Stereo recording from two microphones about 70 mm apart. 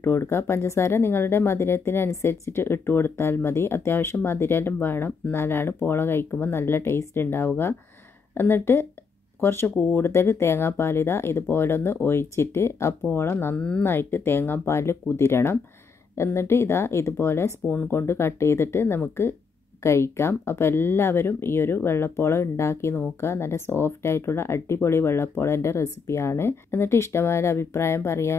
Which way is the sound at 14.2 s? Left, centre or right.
Left.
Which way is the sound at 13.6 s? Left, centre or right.
Centre.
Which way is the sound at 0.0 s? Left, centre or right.
Left.